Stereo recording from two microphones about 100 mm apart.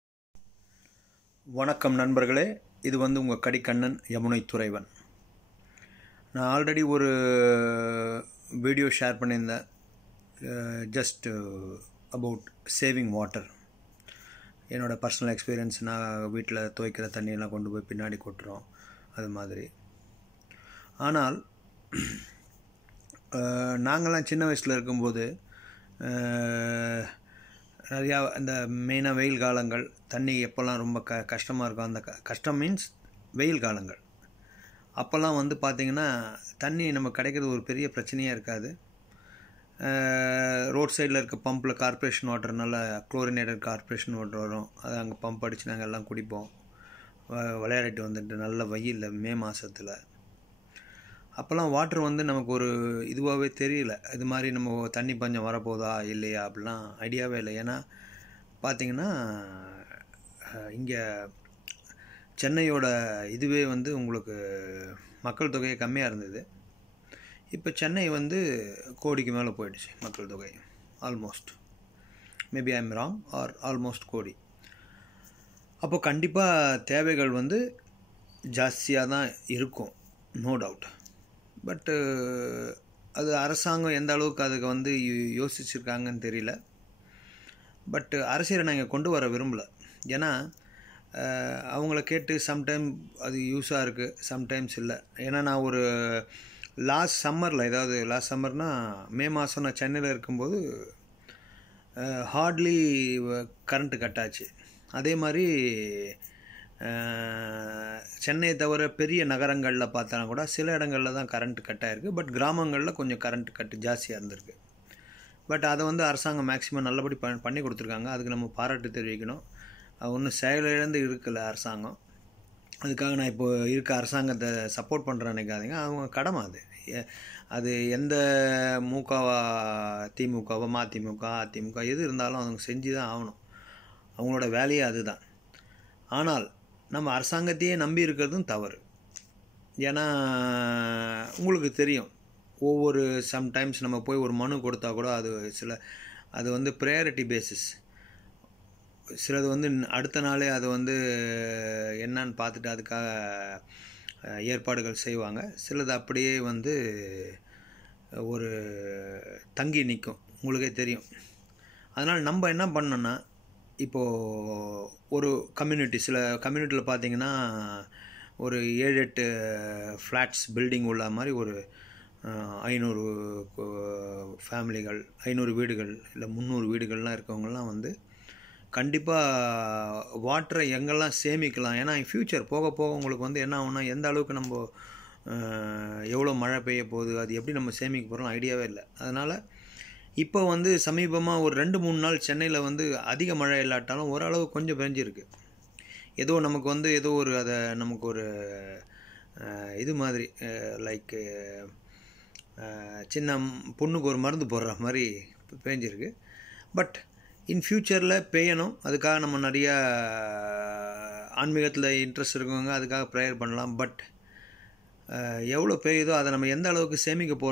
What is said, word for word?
வணக்கம் நண்பர்களே, இது வந்து உங்கள் கடிக்கண்ணன் யமுனை துறைவன். நான் ஆல்ரெடி ஒரு வீடியோ ஷேர் பண்ணியிருந்தேன், ஜஸ்ட் அபவுட் சேவிங் வாட்டர். என்னோடய பர்சனல் எக்ஸ்பீரியன்ஸ். நான் வீட்டில் துவைக்கிற தண்ணியெல்லாம் கொண்டு போய் பின்னாடி கொட்டுறோம், அது மாதிரி. ஆனால் நாங்கள்லாம் சின்ன வயசில் இருக்கும்போது நிறையா இந்த மெயினாக வெயில் காலங்கள் தண்ணி எப்போல்லாம் ரொம்ப க கஷ்டமாக இருக்கும். அந்த க கஷ்டம் மீன்ஸ் வெயில் காலங்கள். அப்போல்லாம் வந்து பார்த்திங்கன்னா தண்ணி நம்ம கிடைக்கிறது ஒரு பெரிய பிரச்சனையாக இருக்காது. ரோட் சைடில் இருக்க பம்பில் கார்ப்பரேஷன் வாட்டர், நல்ல குளோரினேட்டட் கார்ப்பரேஷன் வாட்டர் வரும். அதை அங்கே பம்ப் அடித்து நாங்கள் எல்லாம் குடிப்போம், விளையாடிட்டு வந்துட்டு நல்ல வெயிலில் மே மாதத்தில். அப்போல்லாம் வாட்டர் வந்து நமக்கு ஒரு இதுவாகவே தெரியல. இது மாதிரி நம்ம தண்ணி பஞ்சம் வரப்போதா இல்லையா அப்படிலாம் ஐடியாவே இல்லை. ஏன்னா பார்த்திங்கன்னா இங்கே சென்னையோட இதுவே வந்து உங்களுக்கு மக்கள் தொகை கம்மியாக இருந்தது. இப்போ சென்னை வந்து கோடிக்கு மேலே போயிடுச்சு மக்கள் தொகை. Almost, maybe I am wrong, are almost கோடி. அப்போது கண்டிப்பாக தேவைகள் வந்து ஜாஸ்தியாக தான் இருக்கும், நோ டவுட். பட்டு அது அரசாங்கம் எந்த அளவுக்கு அதுக்கு வந்து யோசிச்சுருக்காங்கன்னு தெரியல. பட்டு அரசியலை நான் இங்கே கொண்டு வர விரும்பலை. ஏன்னா அவங்கள கேட்டு சம்டைம் அது யூஸாக இருக்குது, சம்டைம்ஸ் இல்லை. ஏன்னா நான் ஒரு லாஸ்ட் சம்மரில், ஏதாவது லாஸ்ட் சம்மர்னால் மே மாதம் நான் சென்னையில் இருக்கும்போது ஹார்ட்லி கரண்ட்டு கட் ஆச்சு. அதே மாதிரி சென்னையை தவிர பெரிய நகரங்களில் பார்த்தா கூட சில இடங்களில் தான் கரண்ட்டு கட் ஆகிருக்கு. பட் கிராமங்களில் கொஞ்சம் கரண்ட்டு கட்டு ஜாஸ்தியாக இருந்திருக்கு. பட் அதை வந்து அரசாங்கம் மேக்ஸிமம் நல்லபடி ப பண்ணி கொடுத்துருக்காங்க. அதுக்கு நம்ம பாராட்டு தெரிவிக்கணும். அது ஒன்றும் செயலிழந்து இருக்கலை அரசாங்கம். அதுக்காக நான் இப்போ இருக்க அரசாங்கத்தை சப்போர்ட் பண்ணுறேன்னு நினைக்காதீங்க. அவங்க கடமை அது. அது எந்த மூகவா திமுகவோ மதிமுக அதிமுக எது இருந்தாலும் அவங்க செஞ்சு தான் ஆகணும். அவங்களோட வேலையே அதுதான். ஆனால் நம்ம அரசாங்கத்தையே நம்பி இருக்கிறதும் தவறு. ஏன்னா உங்களுக்கு தெரியும், ஒவ்வொரு சம்டைம்ஸ் நம்ம போய் ஒரு மனு கொடுத்தா கூட அது சில அது வந்து ப்ரையாரிட்டி பேசிஸ். சிலது வந்து அடுத்த நாளே அது வந்து என்னன்னு பார்த்துட்டு அதுக்காக ஏற்பாடுகள் செய்வாங்க. சிலது அப்படியே வந்து ஒரு தங்கி நிற்கும், உங்களுக்கே தெரியும். அதனால் நம்ம என்ன பண்ணோன்னா, இப்போது ஒரு கம்யூனிட்டி, சில கம்யூனிட்டியில் பார்த்திங்கன்னா ஒரு ஏழு எட்டு ஃப்ளாட்ஸ் பில்டிங் உள்ள மாதிரி ஒரு ஐநூறு ஃபேமிலிகள், ஐநூறு வீடுகள் இல்லை முந்நூறு வீடுகள்லாம் இருக்கவங்கலாம் வந்து கண்டிப்பாக வாட்டரை எங்கெல்லாம் சேமிக்கலாம். ஏன்னா ஃப்யூச்சர் போக போக உங்களுக்கு வந்து என்ன ஆகும்னா, எந்த அளவுக்கு நம்ம எவ்வளோ மழை பெய்ய போகுது, அது எப்படி நம்ம சேமிக்க போகிறோம் ஐடியாவே இல்லை. அதனால் இப்போ வந்து சமீபமாக ஒரு ரெண்டு மூணு நாள் சென்னையில் வந்து அதிக மழை இல்லாட்டாலும் ஓரளவு கொஞ்சம் பெஞ்சிருக்கு. ஏதோ நமக்கு வந்து ஏதோ ஒரு அதை நமக்கு ஒரு இது மாதிரி லைக் சின்ன பொண்ணுக்கு ஒரு மருந்து போடுற மாதிரி பெஞ்சிருக்கு. பட் இன் ஃப்யூச்சரில் பெய்யணும். அதுக்காக நம்ம நிறையா ஆன்மீகத்தில் இன்ட்ரெஸ்ட் இருக்கவங்க அதுக்காக ப்ரேயர் பண்ணலாம். பட் எவ்வளோ பெய்யுதோ அதை நம்ம எந்த அளவுக்கு சேமிக்க போகிறோம்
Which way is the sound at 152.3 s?
45° right (ahead or behind).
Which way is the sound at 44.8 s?
40° right (ahead or behind).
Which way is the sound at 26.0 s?
35° right (ahead or behind).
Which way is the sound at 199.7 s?
45° right (ahead or behind).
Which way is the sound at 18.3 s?
30° right (ahead or behind).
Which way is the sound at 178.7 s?
50° right (ahead or behind).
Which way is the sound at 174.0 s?
45° right (ahead or behind).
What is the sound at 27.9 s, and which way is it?
Speech, 30° right (ahead or behind).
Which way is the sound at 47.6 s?
40° right (ahead or behind).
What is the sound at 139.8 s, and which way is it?
Speech, 45° right (ahead or behind).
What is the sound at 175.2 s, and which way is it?
A man's voice, 45° right (ahead or behind).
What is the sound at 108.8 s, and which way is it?
Speech, 45° right (ahead or behind).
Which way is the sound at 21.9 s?
50° right (ahead or behind).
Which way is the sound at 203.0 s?
45° right (ahead or behind).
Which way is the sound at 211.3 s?
50° right (ahead or behind).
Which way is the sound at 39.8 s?
40° right (ahead or behind).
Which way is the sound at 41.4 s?
45° right (ahead or behind).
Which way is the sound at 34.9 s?
40° right (ahead or behind).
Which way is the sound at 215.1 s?
45° right (ahead or behind).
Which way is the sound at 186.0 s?
45° right (ahead or behind).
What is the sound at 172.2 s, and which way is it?
Speech, 30° right (ahead or behind).